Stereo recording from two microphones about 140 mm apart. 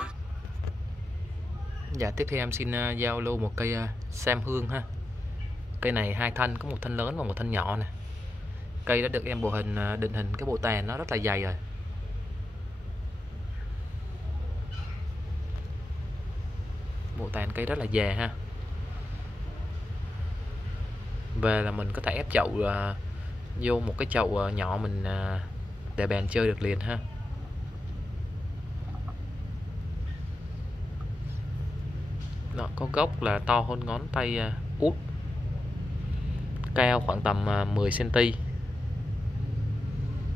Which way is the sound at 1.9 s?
20° right (ahead or behind).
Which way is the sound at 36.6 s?
10° right (ahead or behind).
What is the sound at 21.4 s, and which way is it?
Speech, 10° right (ahead or behind).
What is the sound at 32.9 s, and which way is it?
Speech, 10° right (ahead or behind).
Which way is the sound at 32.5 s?
5° right (ahead or behind).